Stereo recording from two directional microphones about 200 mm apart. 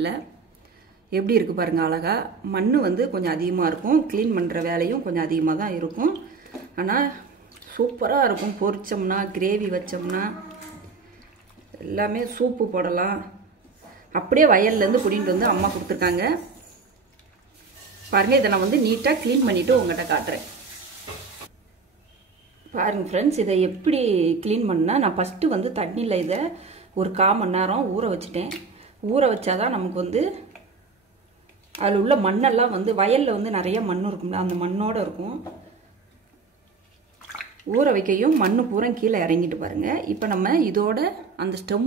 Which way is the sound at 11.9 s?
45° right (ahead or behind).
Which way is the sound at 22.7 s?
35° right (ahead or behind).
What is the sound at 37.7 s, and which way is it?
Speech, 40° right (ahead or behind).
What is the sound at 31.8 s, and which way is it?
A woman's voice, 30° right (ahead or behind).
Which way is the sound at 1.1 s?
50° right (ahead or behind).